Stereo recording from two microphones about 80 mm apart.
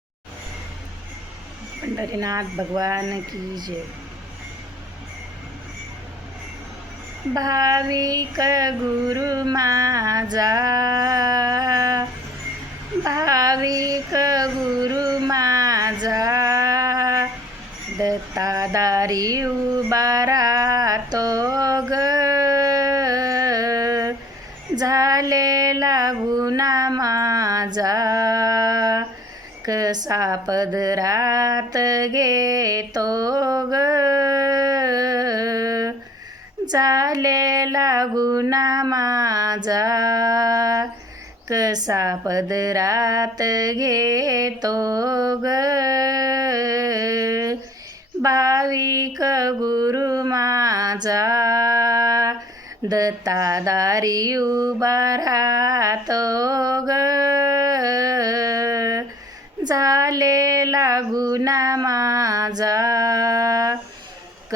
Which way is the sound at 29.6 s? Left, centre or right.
Right.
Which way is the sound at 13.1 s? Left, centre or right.
Right.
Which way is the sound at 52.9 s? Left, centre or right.
Right.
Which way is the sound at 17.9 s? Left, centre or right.
Right.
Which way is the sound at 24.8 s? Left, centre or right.
Right.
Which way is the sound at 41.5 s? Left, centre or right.
Right.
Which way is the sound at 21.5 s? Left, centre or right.
Right.